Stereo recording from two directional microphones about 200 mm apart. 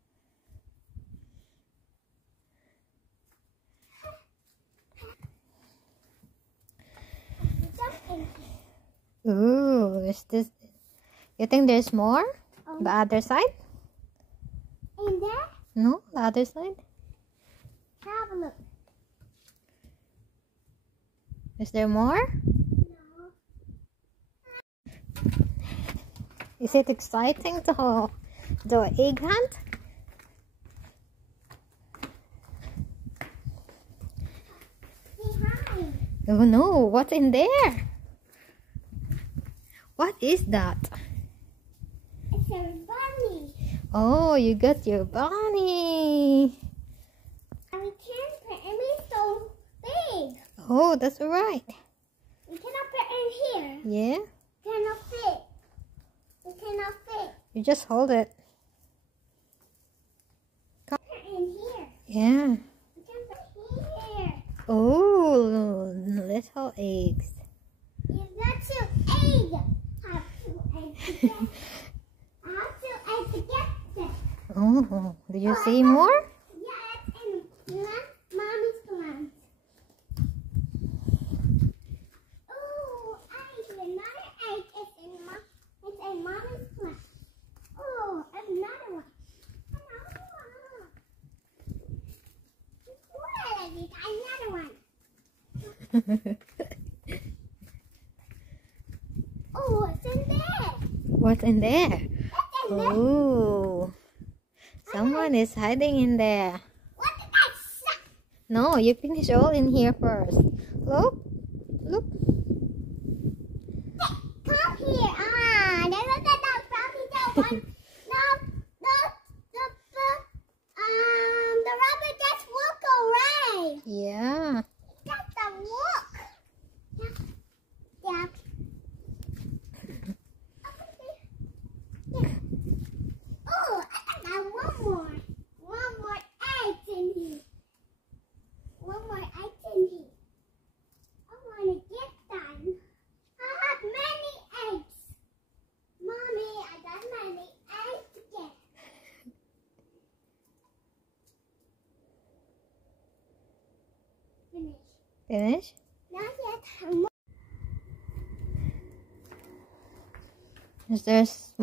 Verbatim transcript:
Ooh, is this? You think there's more? Um, the other side? In there? No, the other side. Have a look. Is there more? No. Is it exciting to do an egg hunt? Oh no, what's in there? What is that? It's a bunny. Oh, you got your bunny. And we can't put it so big. Oh, that's right. We cannot put it in here. Yeah? We cannot fit. We cannot fit. You just hold it. Come. Put it in here. Yeah. We can put it here. Oh, little eggs. Yeah, that's your egg. I have two eggs to get. I have two eggs to get them. Oh, do you oh, see more? Yeah, and one mommy's plant. Oh, egg. Another egg is in my, it's in mommy's plant. Oh, another one. Another one. What is it? Another one. Oh, what's in there? What's in there? What's in there? Oh, someone is hiding in there. What did I say? No, you finish all in here first. Look, look. Hey, come here. Ah, no, no, no, no, probably the one. No, no, the, the, um, the rabbit just walk away. Yeah. That's the walk. Yeah. Oh, I got one more. One more egg in here. One more egg in here. I want to get that. I have many eggs. Mommy, I got many eggs to get. Finish. Finish? Not yet. Is there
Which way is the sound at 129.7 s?
10° left (ahead or behind).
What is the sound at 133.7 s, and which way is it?
Babbling, 20° left (ahead or behind).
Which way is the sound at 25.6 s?
5° left (ahead or behind).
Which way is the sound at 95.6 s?
10° left (ahead or behind).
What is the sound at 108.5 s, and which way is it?
Speech, centre (ahead or behind).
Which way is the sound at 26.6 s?
10° left (ahead or behind).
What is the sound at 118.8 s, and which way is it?
Child singing, 20° left (ahead or behind).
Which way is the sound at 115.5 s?
Centre (ahead or behind).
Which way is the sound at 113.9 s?
15° left (ahead or behind).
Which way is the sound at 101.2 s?
5° left (ahead or behind).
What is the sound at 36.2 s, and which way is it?
A woman's voice, 5° left (ahead or behind).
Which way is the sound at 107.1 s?
20° left (ahead or behind).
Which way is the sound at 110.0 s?
20° left (ahead or behind).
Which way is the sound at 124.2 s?
5° right (ahead or behind).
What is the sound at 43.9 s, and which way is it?
A child's voice, centre (ahead or behind).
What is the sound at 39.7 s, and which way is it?
Speech, 5° left (ahead or behind).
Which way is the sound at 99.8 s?
15° left (ahead or behind).